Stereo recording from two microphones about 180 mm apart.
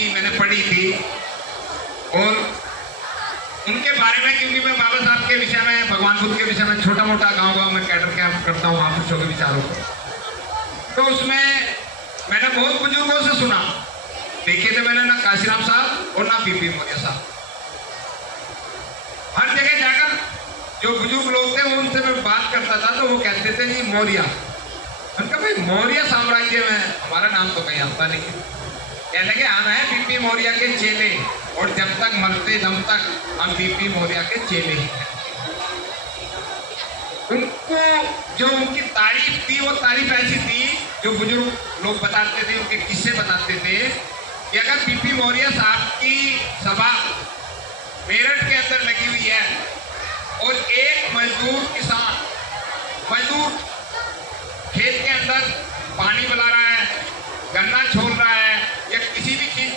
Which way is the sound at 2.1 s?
65° right (ahead or behind).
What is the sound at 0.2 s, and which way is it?
Speech, 70° right (ahead or behind).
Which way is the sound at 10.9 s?
65° right (ahead or behind).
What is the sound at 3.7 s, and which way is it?
A man's voice, 65° right (ahead or behind).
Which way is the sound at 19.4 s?
65° right (ahead or behind).